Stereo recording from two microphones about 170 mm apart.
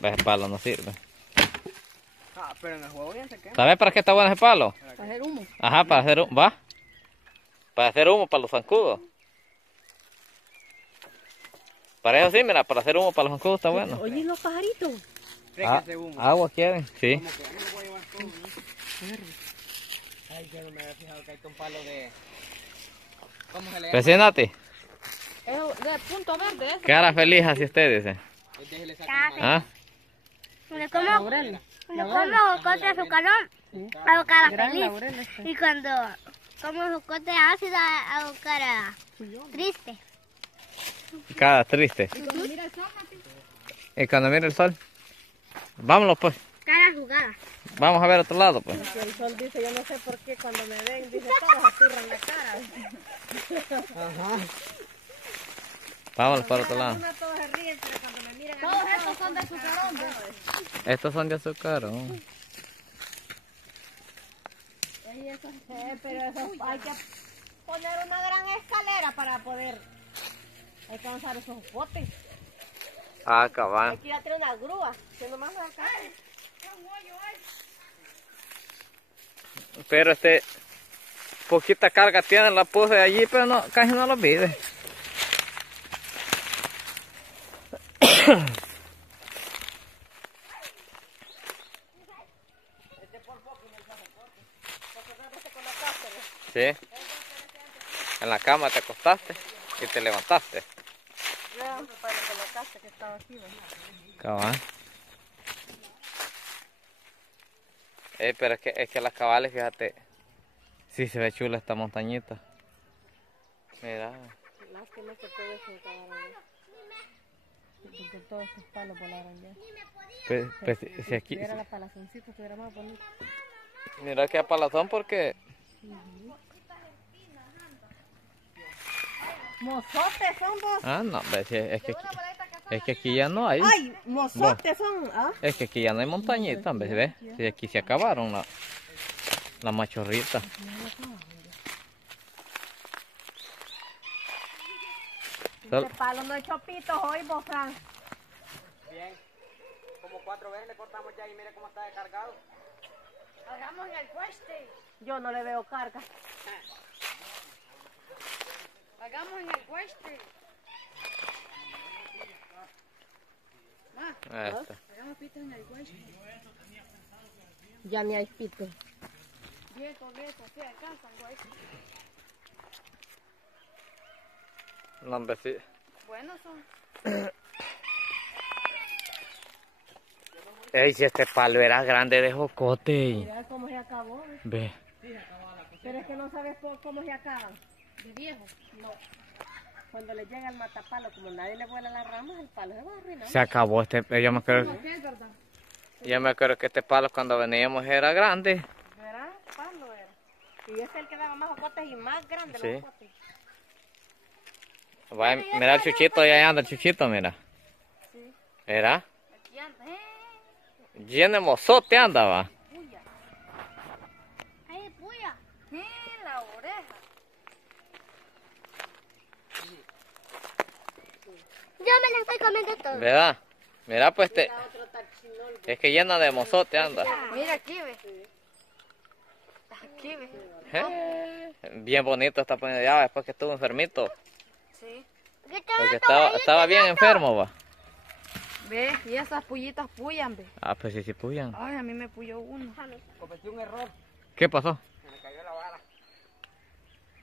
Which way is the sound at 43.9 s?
Centre (ahead or behind).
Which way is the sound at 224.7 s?
55° left (ahead or behind).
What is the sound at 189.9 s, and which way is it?
Speech, 60° right (ahead or behind).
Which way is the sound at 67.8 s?
30° right (ahead or behind).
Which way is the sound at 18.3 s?
20° left (ahead or behind).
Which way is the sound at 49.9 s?
40° right (ahead or behind).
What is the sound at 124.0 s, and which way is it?
Speech, 5° left (ahead or behind).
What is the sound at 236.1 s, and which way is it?
Speech, centre (ahead or behind).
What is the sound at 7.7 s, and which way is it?
Speech, 5° left (ahead or behind).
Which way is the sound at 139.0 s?
5° left (ahead or behind).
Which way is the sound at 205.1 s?
5° right (ahead or behind).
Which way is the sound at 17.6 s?
20° left (ahead or behind).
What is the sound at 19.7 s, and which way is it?
Speech, 35° right (ahead or behind).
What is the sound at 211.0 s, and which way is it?
A man's voice, 10° right (ahead or behind).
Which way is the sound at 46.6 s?
65° right (ahead or behind).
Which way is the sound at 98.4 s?
Centre (ahead or behind).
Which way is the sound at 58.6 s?
65° left (ahead or behind).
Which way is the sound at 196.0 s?
Centre (ahead or behind).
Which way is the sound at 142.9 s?
10° right (ahead or behind).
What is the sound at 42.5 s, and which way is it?
Speech, 45° left (ahead or behind).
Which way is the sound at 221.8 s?
60° left (ahead or behind).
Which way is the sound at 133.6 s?
60° left (ahead or behind).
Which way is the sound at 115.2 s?
15° right (ahead or behind).